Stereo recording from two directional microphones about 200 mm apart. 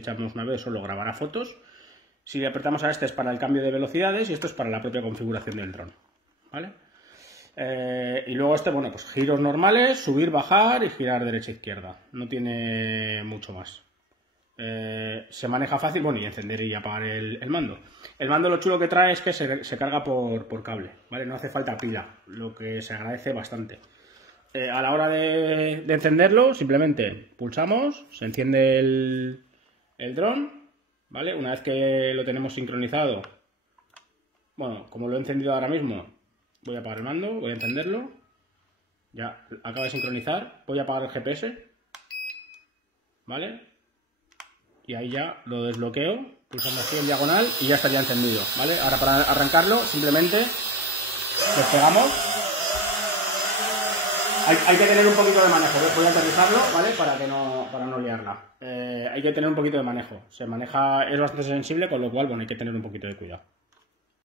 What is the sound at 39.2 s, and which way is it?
Speech, 20° right (ahead or behind).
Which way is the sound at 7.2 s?
15° right (ahead or behind).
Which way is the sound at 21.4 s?
15° right (ahead or behind).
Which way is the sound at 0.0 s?
20° right (ahead or behind).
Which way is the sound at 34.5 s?
30° right (ahead or behind).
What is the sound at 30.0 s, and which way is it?
Speech, 25° right (ahead or behind).